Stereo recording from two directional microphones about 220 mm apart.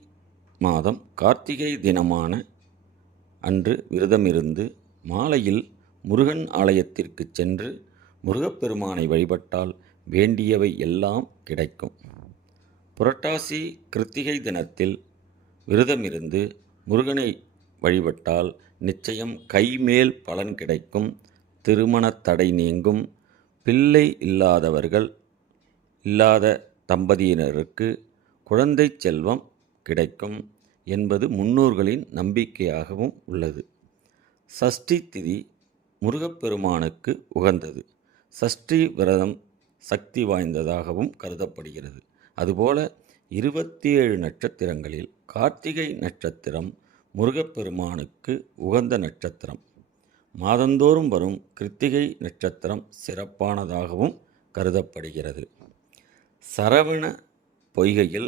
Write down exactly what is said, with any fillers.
மாதம் கார்த்திகை தினமான அன்று விரதமிருந்து மாலையில் முருகன் ஆலயத்திற்கு சென்று முருகப்பெருமானை வழிபட்டால் வேண்டியவை எல்லாம் கிடைக்கும். புரட்டாசி கிருத்திகை தினத்தில் விரதமிருந்து முருகனை வழிபட்டால் நிச்சயம் கைமேல் பலன் கிடைக்கும். திருமணத் தடை நீங்கும். பிள்ளை இல்லாதவர்கள் இல்லாத தம்பதியினருக்கு குழந்தை செல்வம் கிடைக்கும் என்பது முன்னோர்களின் நம்பிக்கையாகவும் உள்ளது. சஷ்டி திதி முருகப்பெருமானுக்கு உகந்தது. சஷ்டி விரதம் சக்தி வாய்ந்ததாகவும் கருதப்படுகிறது. அதுபோல இருபத்தி ஏழு நட்சத்திரங்களில் கார்த்திகை நட்சத்திரம் முருகப்பெருமானுக்கு உகந்த நட்சத்திரம். மாதந்தோறும் வரும் கிருத்திகை நட்சத்திரம் சிறப்பானதாகவும் கருதப்படுகிறது. சரவண பொய்கையில்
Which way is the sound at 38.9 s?
45° right (ahead or behind).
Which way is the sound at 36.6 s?
40° right (ahead or behind).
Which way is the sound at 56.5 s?
40° right (ahead or behind).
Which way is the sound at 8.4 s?
Centre (ahead or behind).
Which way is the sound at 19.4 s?
40° right (ahead or behind).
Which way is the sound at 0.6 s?
40° right (ahead or behind).